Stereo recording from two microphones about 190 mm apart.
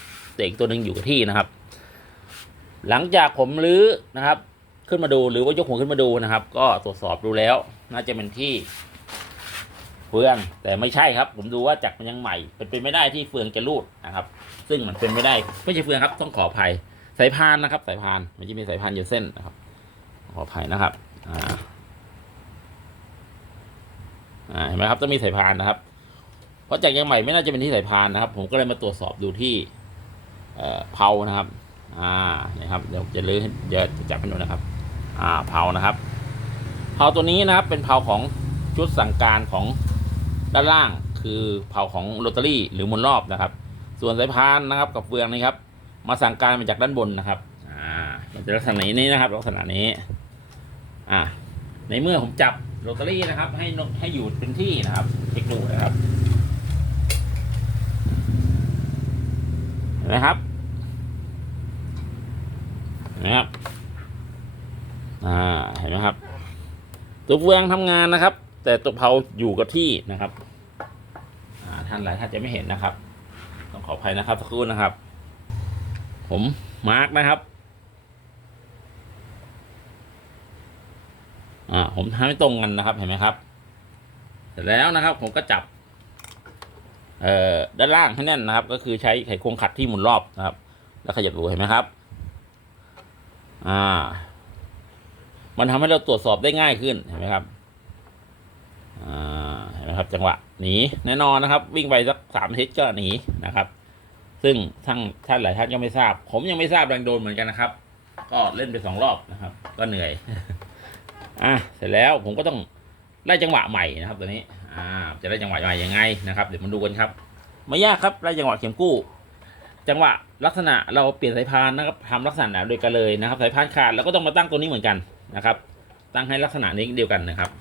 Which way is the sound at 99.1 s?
25° right (ahead or behind).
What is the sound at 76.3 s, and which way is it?
Speech, 45° right (ahead or behind).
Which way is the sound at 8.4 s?
5° right (ahead or behind).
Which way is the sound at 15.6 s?
55° right (ahead or behind).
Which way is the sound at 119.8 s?
55° right (ahead or behind).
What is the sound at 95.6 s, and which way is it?
Speech, 35° right (ahead or behind).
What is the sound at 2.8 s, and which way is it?
Speech, 10° right (ahead or behind).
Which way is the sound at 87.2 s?
45° right (ahead or behind).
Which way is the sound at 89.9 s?
25° right (ahead or behind).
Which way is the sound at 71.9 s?
50° right (ahead or behind).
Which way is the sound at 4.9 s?
25° right (ahead or behind).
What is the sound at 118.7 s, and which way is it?
Speech, 40° right (ahead or behind).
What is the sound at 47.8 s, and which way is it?
Speech, 55° right (ahead or behind).